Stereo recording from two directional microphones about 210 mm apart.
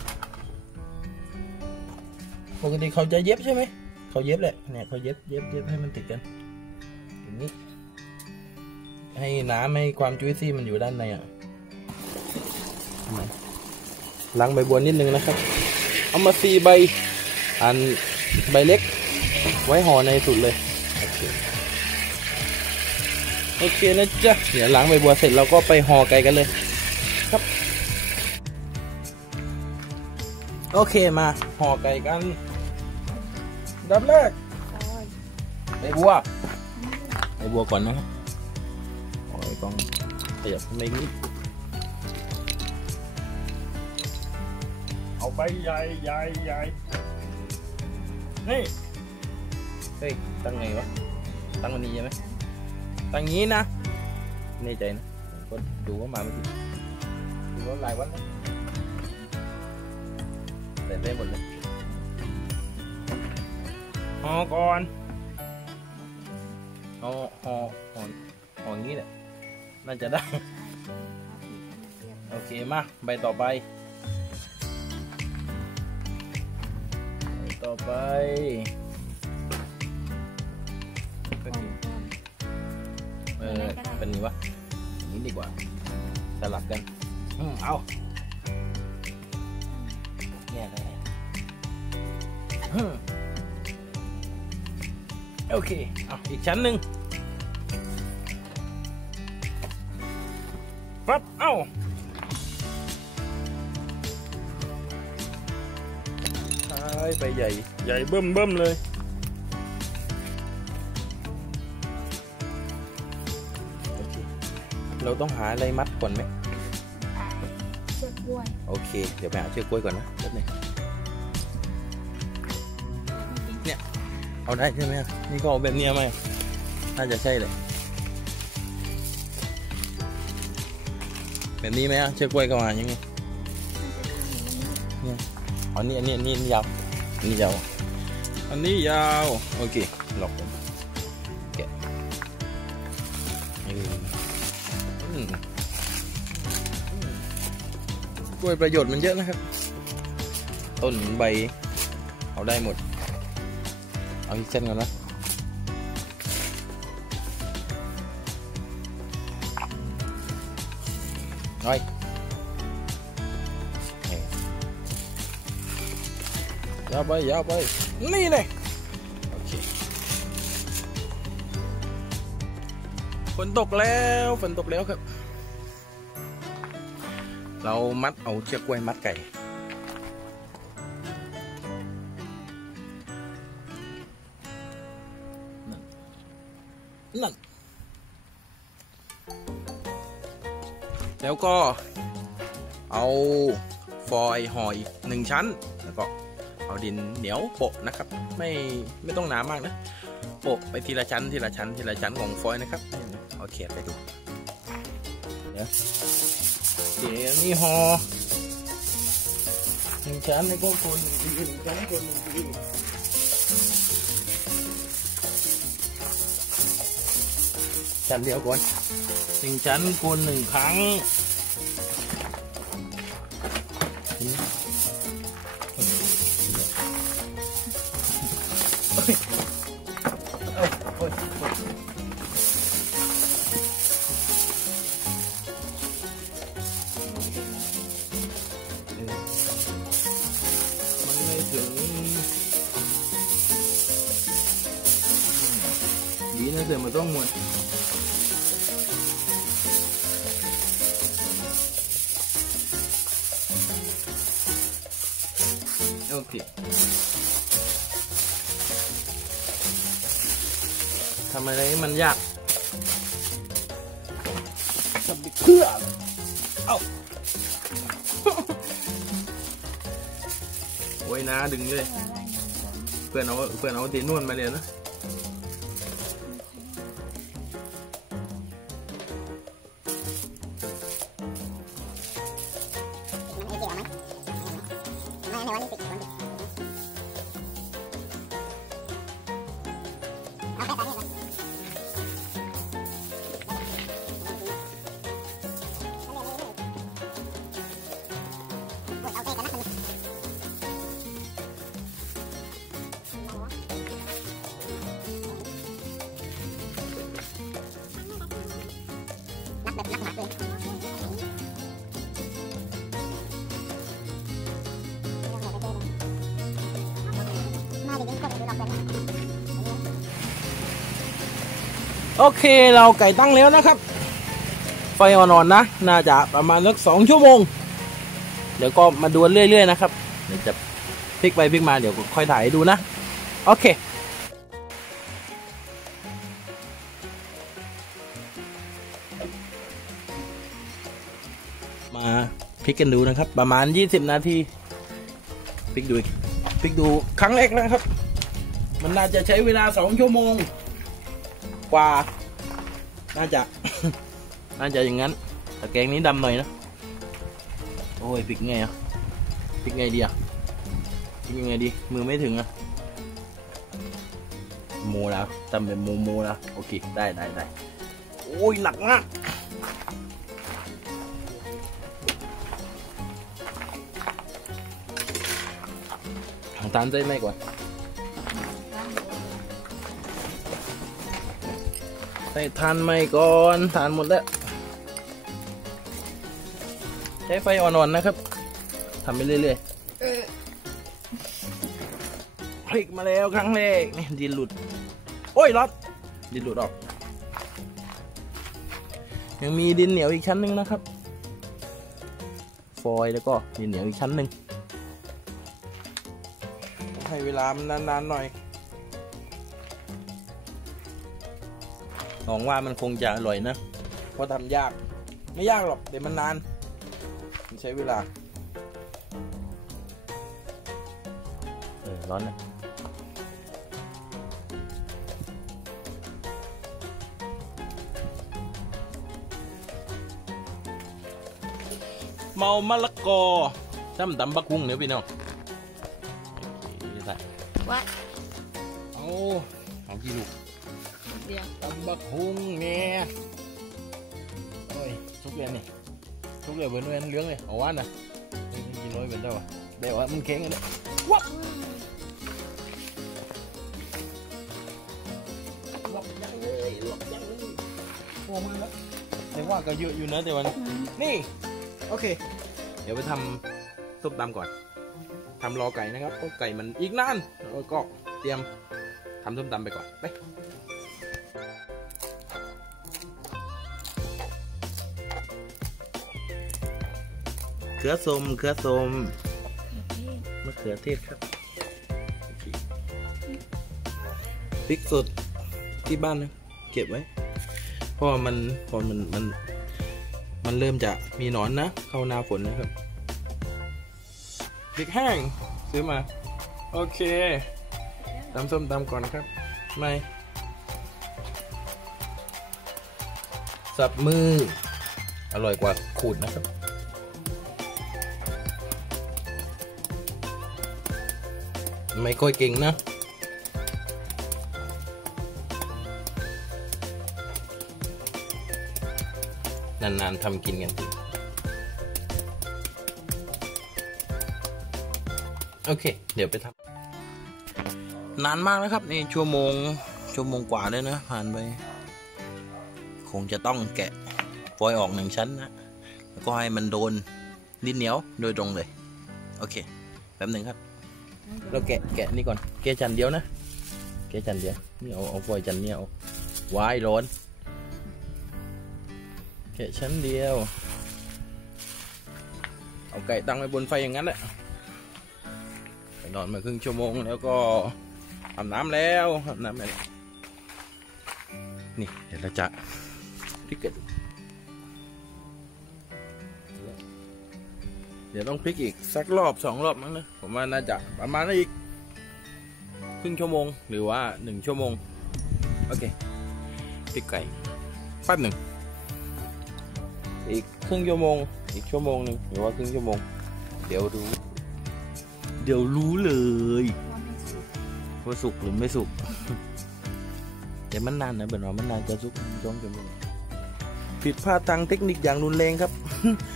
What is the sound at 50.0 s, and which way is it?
Speech, centre (ahead or behind).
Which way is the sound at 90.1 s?
Centre (ahead or behind).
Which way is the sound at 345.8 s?
10° left (ahead or behind).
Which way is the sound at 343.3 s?
15° left (ahead or behind).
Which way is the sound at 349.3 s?
50° right (ahead or behind).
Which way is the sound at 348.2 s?
15° left (ahead or behind).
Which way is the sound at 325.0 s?
5° left (ahead or behind).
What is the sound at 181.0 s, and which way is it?
Music, centre (ahead or behind).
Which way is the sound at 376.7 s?
25° right (ahead or behind).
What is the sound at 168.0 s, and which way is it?
Music, 10° right (ahead or behind).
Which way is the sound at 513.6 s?
Centre (ahead or behind).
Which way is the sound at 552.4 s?
5° right (ahead or behind).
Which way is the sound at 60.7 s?
Centre (ahead or behind).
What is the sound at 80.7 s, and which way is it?
Music, centre (ahead or behind).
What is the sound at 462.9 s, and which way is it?
Speech, centre (ahead or behind).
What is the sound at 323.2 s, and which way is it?
A woman's voice, 35° left (ahead or behind).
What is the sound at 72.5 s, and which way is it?
Speech, centre (ahead or behind).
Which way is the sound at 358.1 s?
10° right (ahead or behind).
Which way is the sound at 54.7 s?
10° left (ahead or behind).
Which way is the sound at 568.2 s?
10° left (ahead or behind).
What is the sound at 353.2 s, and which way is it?
Speech, 35° left (ahead or behind).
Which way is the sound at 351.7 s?
5° right (ahead or behind).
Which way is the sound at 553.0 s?
5° left (ahead or behind).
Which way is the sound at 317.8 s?
5° left (ahead or behind).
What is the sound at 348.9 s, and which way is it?
Speech, 35° right (ahead or behind).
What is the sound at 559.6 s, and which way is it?
Speech, 10° right (ahead or behind).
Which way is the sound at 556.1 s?
Centre (ahead or behind).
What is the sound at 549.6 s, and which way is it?
Speech, centre (ahead or behind).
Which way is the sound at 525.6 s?
Centre (ahead or behind).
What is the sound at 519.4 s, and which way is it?
Speech, centre (ahead or behind).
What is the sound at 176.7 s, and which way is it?
Music, centre (ahead or behind).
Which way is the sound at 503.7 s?
10° left (ahead or behind).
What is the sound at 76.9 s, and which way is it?
Music, centre (ahead or behind).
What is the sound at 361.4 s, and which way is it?
Speech, 15° right (ahead or behind).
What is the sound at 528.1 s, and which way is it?
A man's voice, 5° right (ahead or behind).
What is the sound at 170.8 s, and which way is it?
Music, centre (ahead or behind).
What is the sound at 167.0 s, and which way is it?
Speech, 10° right (ahead or behind).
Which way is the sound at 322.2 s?
5° left (ahead or behind).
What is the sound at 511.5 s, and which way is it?
Speech, centre (ahead or behind).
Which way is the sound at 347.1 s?
Centre (ahead or behind).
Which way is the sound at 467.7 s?
Centre (ahead or behind).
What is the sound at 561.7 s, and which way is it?
Speech, centre (ahead or behind).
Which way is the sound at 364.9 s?
15° right (ahead or behind).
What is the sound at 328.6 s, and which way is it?
Speech, 5° left (ahead or behind).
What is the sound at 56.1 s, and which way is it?
Music, centre (ahead or behind).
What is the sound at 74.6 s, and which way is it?
Music, centre (ahead or behind).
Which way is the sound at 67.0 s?
Centre (ahead or behind).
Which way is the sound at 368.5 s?
15° right (ahead or behind).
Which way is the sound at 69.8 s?
Centre (ahead or behind).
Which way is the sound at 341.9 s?
35° left (ahead or behind).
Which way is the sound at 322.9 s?
20° left (ahead or behind).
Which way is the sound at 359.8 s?
15° right (ahead or behind).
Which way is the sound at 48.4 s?
Centre (ahead or behind).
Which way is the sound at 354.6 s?
5° right (ahead or behind).